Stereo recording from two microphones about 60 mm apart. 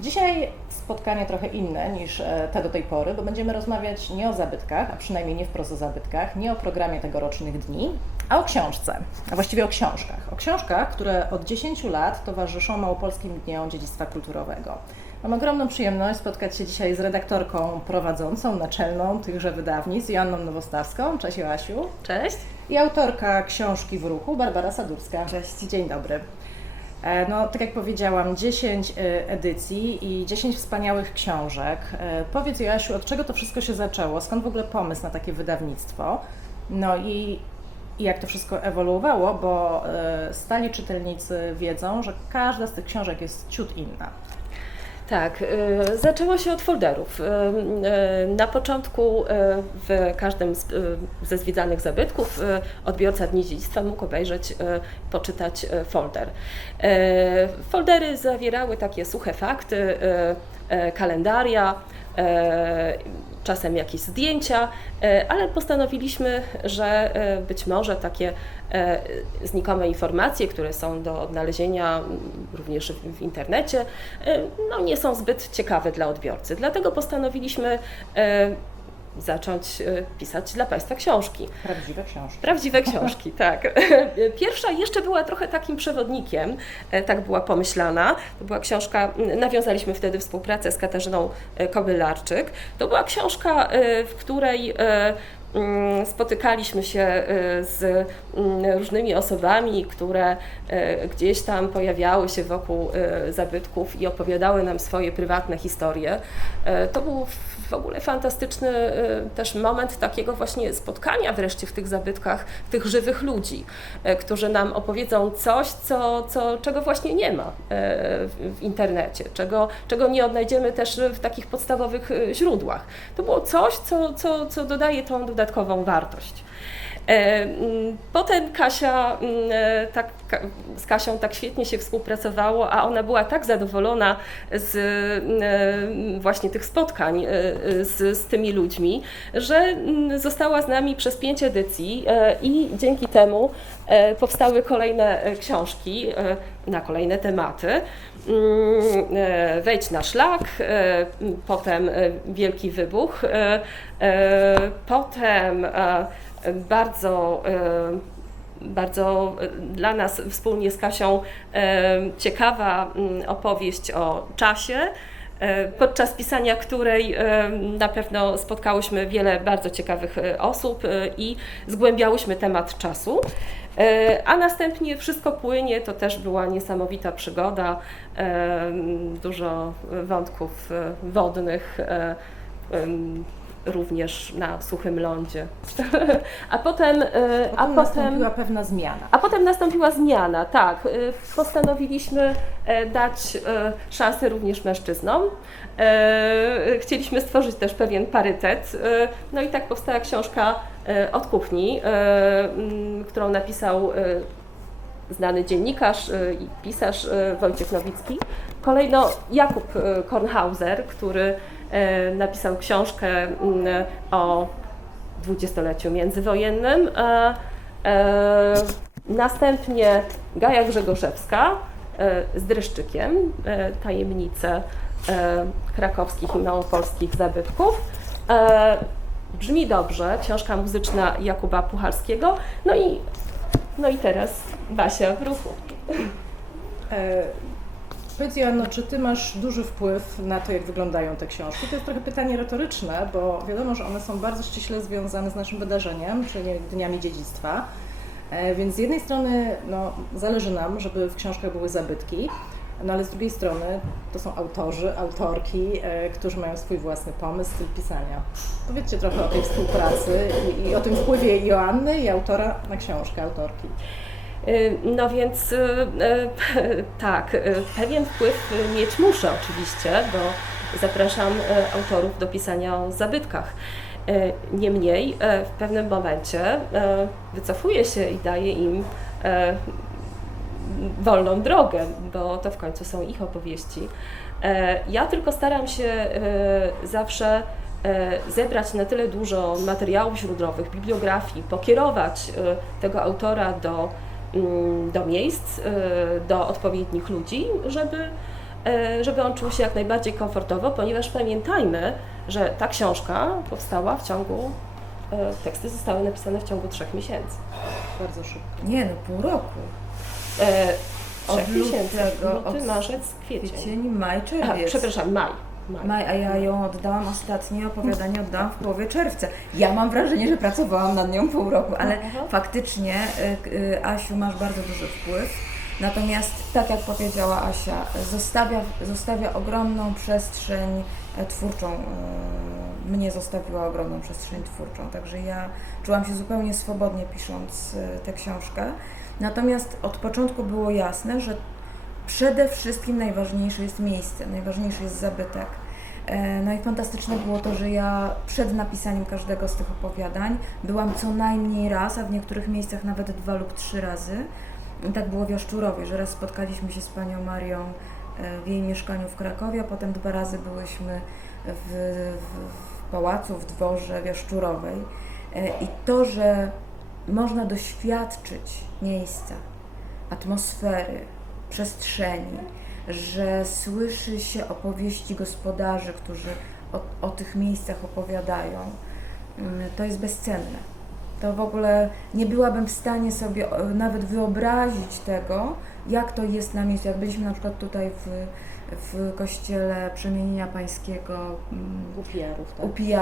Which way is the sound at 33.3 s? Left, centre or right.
Right.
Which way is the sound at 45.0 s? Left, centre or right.
Centre.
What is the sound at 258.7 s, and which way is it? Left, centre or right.
Speech, right.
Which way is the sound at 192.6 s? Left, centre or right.
Centre.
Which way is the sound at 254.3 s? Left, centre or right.
Right.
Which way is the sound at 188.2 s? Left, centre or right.
Right.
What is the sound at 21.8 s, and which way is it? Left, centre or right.
Speech, centre.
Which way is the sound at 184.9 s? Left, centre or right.
Centre.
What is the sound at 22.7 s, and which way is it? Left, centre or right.
A woman's voice, right.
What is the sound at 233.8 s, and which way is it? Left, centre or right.
A woman's voice, centre.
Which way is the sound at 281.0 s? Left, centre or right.
Centre.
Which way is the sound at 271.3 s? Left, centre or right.
Centre.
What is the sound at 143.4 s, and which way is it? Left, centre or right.
Speech, centre.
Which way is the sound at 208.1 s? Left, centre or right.
Left.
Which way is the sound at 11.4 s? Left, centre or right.
Right.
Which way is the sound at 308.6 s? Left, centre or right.
Right.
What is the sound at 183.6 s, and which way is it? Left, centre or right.
A woman's voice, centre.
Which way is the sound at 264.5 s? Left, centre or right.
Centre.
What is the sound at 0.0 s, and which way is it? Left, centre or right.
A woman's voice, right.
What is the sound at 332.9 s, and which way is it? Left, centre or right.
A woman's voice, right.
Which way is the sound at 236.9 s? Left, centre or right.
Right.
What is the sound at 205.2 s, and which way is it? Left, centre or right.
A woman's voice, centre.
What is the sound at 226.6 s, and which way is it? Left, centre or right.
Speech, left.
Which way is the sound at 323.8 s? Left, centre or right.
Right.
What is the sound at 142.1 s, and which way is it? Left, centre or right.
Speech, centre.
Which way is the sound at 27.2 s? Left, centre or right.
Right.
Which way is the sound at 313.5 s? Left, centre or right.
Right.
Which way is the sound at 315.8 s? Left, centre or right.
Right.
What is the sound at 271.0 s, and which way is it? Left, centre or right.
Speech, centre.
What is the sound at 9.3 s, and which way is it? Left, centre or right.
A woman's voice, right.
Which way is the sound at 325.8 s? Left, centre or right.
Right.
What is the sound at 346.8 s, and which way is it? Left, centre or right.
A woman's voice, right.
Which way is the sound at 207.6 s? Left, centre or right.
Left.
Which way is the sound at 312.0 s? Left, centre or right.
Right.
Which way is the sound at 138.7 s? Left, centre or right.
Centre.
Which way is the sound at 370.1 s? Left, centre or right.
Right.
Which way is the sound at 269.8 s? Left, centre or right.
Centre.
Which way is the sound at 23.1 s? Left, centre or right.
Right.